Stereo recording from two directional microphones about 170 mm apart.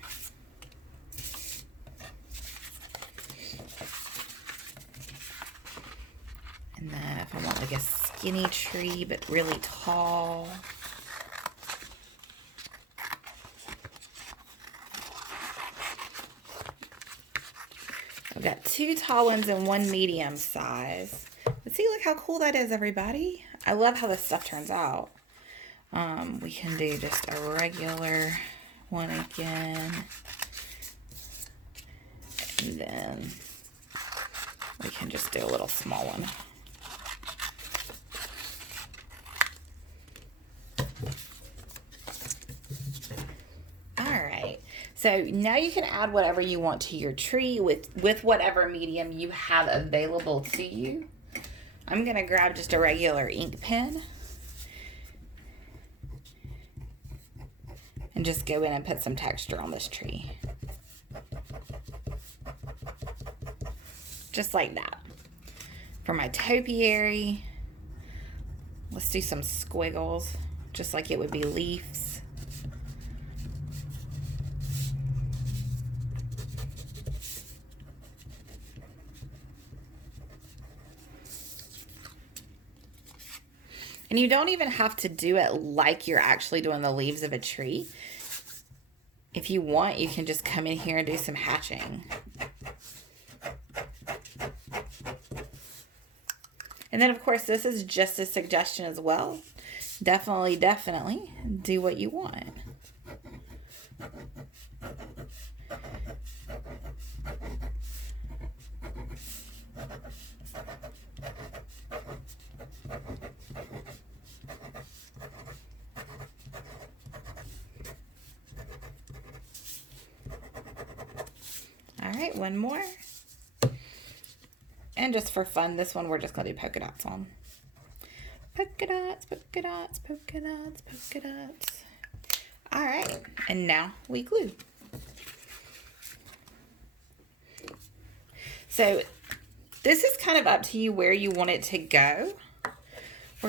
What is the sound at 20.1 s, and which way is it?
Speech, 45° right (ahead or behind).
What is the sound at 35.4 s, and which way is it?
Speech, 15° right (ahead or behind).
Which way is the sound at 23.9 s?
35° right (ahead or behind).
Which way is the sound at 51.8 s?
45° right (ahead or behind).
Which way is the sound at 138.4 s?
35° right (ahead or behind).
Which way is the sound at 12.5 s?
20° right (ahead or behind).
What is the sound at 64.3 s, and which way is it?
Speech, 40° right (ahead or behind).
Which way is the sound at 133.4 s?
40° right (ahead or behind).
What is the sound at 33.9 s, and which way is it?
Crushing, 20° right (ahead or behind).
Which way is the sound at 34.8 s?
30° right (ahead or behind).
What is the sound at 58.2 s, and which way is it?
Speech, 30° right (ahead or behind).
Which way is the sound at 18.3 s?
35° right (ahead or behind).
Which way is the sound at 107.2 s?
20° right (ahead or behind).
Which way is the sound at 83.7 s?
30° right (ahead or behind).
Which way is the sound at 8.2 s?
35° right (ahead or behind).